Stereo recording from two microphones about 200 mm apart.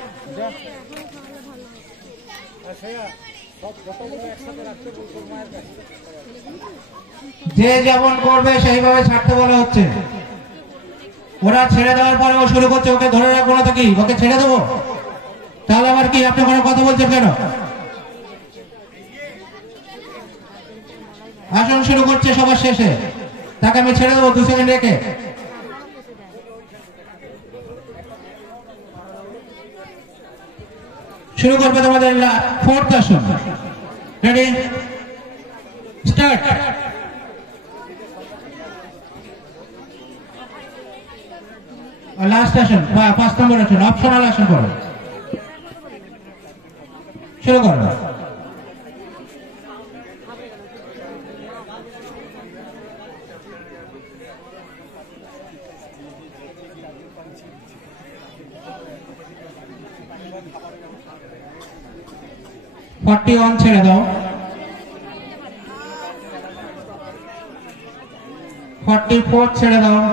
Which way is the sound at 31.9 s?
25° left (ahead or behind).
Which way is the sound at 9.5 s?
35° left (ahead or behind).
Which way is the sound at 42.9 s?
30° left (ahead or behind).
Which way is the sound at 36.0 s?
30° left (ahead or behind).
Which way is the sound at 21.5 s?
25° left (ahead or behind).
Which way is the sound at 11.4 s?
30° left (ahead or behind).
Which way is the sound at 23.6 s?
25° left (ahead or behind).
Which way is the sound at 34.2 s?
30° left (ahead or behind).